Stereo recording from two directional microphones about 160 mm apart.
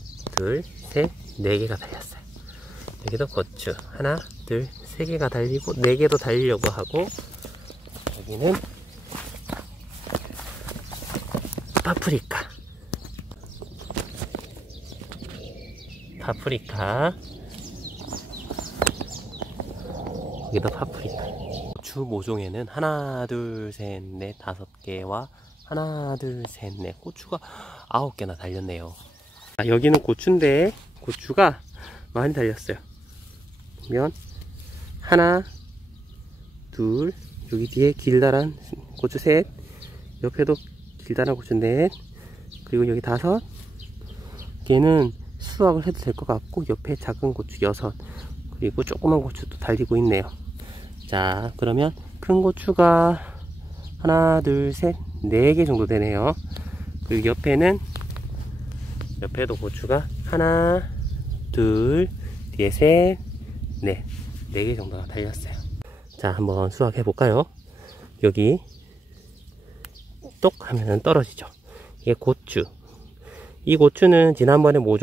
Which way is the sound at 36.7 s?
15° right (ahead or behind).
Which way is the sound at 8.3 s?
25° right (ahead or behind).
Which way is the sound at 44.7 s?
30° right (ahead or behind).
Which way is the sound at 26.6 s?
5° left (ahead or behind).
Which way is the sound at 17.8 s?
65° right (ahead or behind).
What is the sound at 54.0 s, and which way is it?
Speech, 20° right (ahead or behind).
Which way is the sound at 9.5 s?
5° right (ahead or behind).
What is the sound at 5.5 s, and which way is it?
Speech, 15° left (ahead or behind).